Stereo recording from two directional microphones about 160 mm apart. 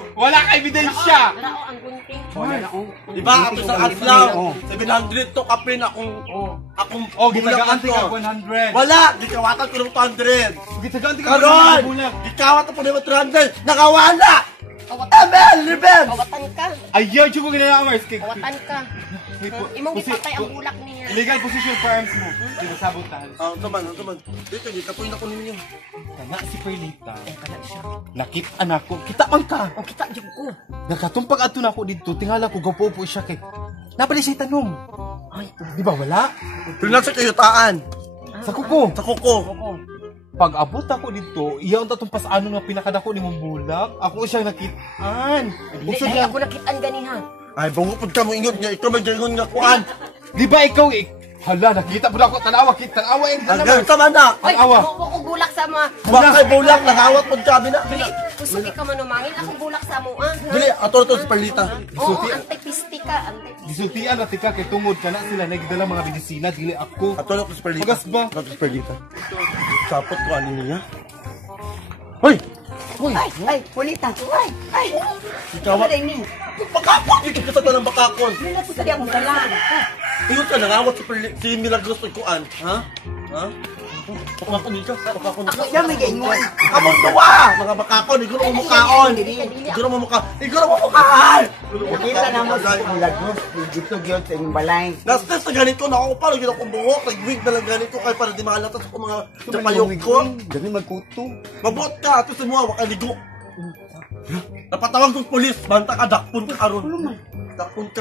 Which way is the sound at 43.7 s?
25° left (ahead or behind).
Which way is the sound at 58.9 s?
10° right (ahead or behind).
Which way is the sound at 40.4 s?
20° left (ahead or behind).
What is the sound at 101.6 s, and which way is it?
Speech, 20° left (ahead or behind).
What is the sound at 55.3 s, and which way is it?
Speech, 5° right (ahead or behind).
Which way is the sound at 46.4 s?
10° right (ahead or behind).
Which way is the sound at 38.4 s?
20° left (ahead or behind).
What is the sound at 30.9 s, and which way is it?
Speech, 30° left (ahead or behind).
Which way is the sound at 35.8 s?
25° left (ahead or behind).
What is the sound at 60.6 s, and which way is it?
Speech, 30° left (ahead or behind).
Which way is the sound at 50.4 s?
50° left (ahead or behind).